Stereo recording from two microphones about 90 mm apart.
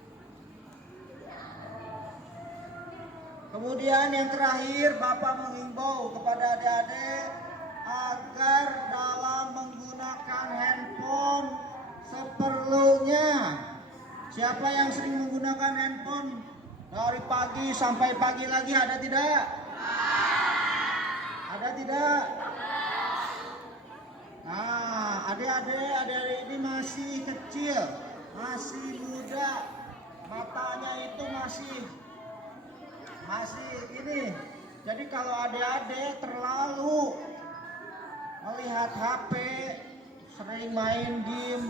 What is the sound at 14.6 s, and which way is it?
A man's voice, 65° right (ahead or behind).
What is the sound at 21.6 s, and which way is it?
A man's voice, 50° right (ahead or behind).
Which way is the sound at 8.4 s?
60° right (ahead or behind).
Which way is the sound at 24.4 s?
50° right (ahead or behind).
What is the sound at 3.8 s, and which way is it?
Speech, 45° right (ahead or behind).